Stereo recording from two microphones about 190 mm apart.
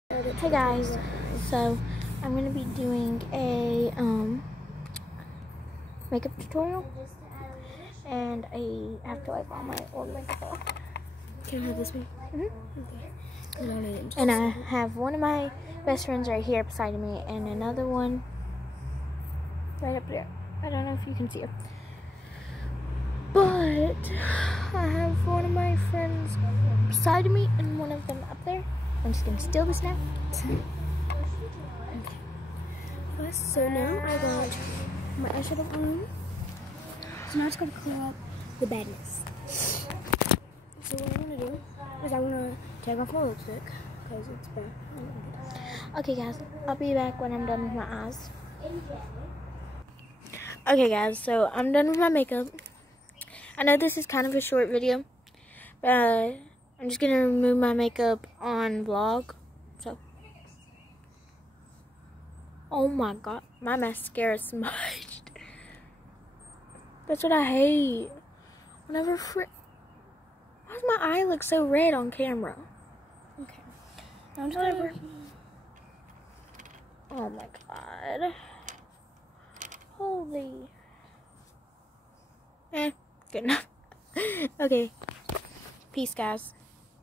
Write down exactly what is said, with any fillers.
Hey guys, so I'm going to be doing a um, makeup tutorial, and I have to wipe all my old makeup off. Can I have this one? Mm-hmm. Okay. And I have one of my best friends right here beside me, and another one right up there. I don't know if you can see her. But I have one of my friends beside me and one of them up there. I'm just going to steal this now. Okay. First, so now I got my eyeshadow on. So now it's going to clear up the badness. So what I'm going to do is I'm going to take off my lipstick because it's bad. Okay guys, I'll be back when I'm done with my eyes. Okay guys, so I'm done with my makeup. I know this is kind of a short video, but uh, I'm just going to remove my makeup on vlog. So, oh my god, my mascara is smudged. That's what I hate. Whenever fr why does my eye look so red on camera? Okay. Now I'm just Whatever. Oh my god. Holy. Eh, good enough. Okay. Peace, guys.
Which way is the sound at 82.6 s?
5° left (ahead or behind).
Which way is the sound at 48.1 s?
20° left (ahead or behind).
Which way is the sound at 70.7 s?
10° left (ahead or behind).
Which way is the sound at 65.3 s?
5° left (ahead or behind).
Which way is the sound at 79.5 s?
40° right (ahead or behind).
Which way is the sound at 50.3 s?
10° left (ahead or behind).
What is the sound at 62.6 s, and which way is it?
A woman's voice, 5° left (ahead or behind).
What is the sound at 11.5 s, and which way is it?
A woman's voice, 50° left (ahead or behind).